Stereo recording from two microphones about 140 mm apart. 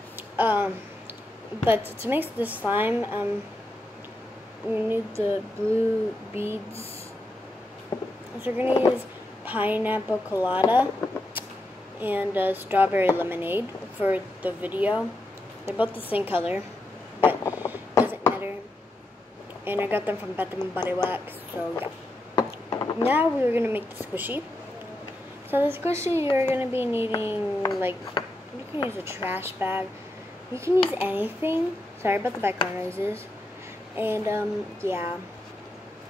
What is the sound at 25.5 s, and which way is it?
A woman's voice, 15° right (ahead or behind).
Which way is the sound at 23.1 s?
15° right (ahead or behind).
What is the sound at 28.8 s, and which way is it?
A woman's voice, 15° right (ahead or behind).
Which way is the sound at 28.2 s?
30° left (ahead or behind).